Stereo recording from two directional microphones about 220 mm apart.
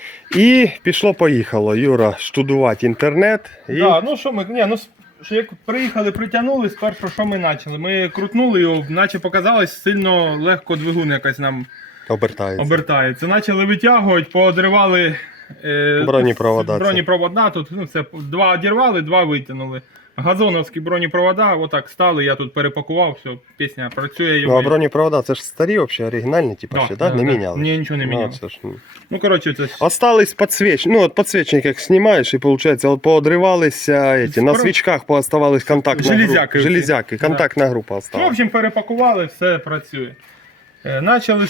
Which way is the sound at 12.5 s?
65° right (ahead or behind).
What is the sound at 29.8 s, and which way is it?
Speech, centre (ahead or behind).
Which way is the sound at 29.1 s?
55° right (ahead or behind).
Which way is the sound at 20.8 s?
65° right (ahead or behind).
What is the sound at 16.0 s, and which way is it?
Speech, centre (ahead or behind).